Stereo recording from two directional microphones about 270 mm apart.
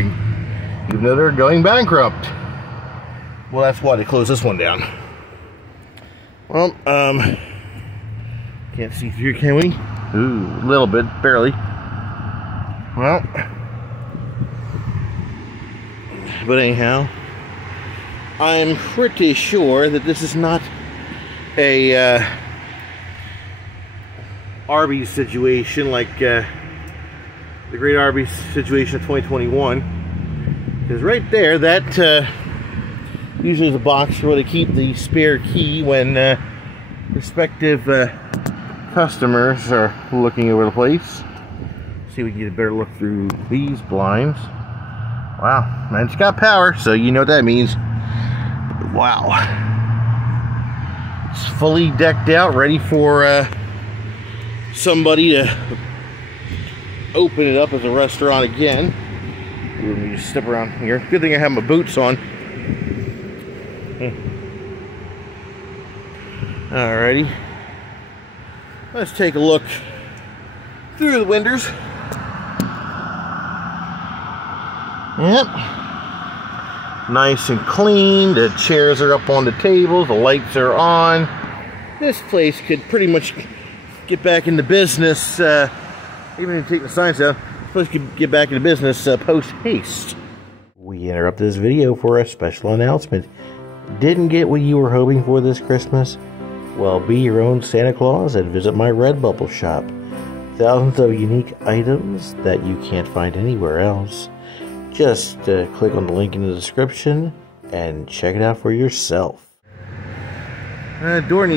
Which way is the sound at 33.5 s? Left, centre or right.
Centre.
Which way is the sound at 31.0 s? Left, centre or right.
Centre.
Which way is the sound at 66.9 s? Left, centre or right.
Centre.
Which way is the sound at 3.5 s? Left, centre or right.
Left.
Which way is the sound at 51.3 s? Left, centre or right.
Centre.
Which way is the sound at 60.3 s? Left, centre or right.
Centre.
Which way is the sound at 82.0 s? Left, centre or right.
Left.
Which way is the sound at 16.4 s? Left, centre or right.
Left.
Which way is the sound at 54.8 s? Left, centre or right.
Left.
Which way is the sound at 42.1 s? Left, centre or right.
Centre.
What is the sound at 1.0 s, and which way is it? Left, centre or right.
Speech, centre.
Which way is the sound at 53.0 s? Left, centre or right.
Centre.